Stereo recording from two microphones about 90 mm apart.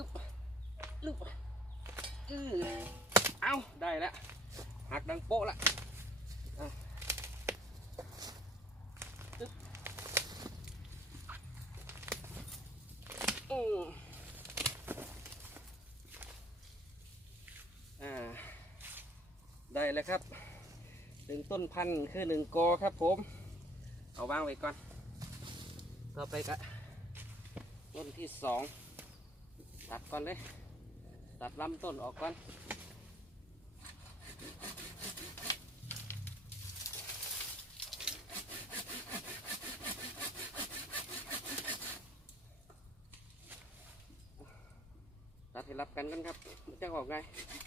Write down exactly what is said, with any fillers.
ลูกอือเอาได้แล้วหักดังโป๊ะละอืออ่าได้แล้วครับหนึ่งต้นพันธุ์คือหนึ่งกอครับผมเอาวางไว้ก่อนต่อไปก็ต้นที่สองตัดก่อนเลยตัดลำต้นออกก่อนตัดให้รับกันกันครับจะออกไง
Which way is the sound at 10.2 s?
45° right (ahead or behind).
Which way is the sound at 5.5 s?
30° right (ahead or behind).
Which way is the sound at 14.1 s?
20° right (ahead or behind).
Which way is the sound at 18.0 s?
20° left (ahead or behind).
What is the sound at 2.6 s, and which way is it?
Speech, 20° right (ahead or behind).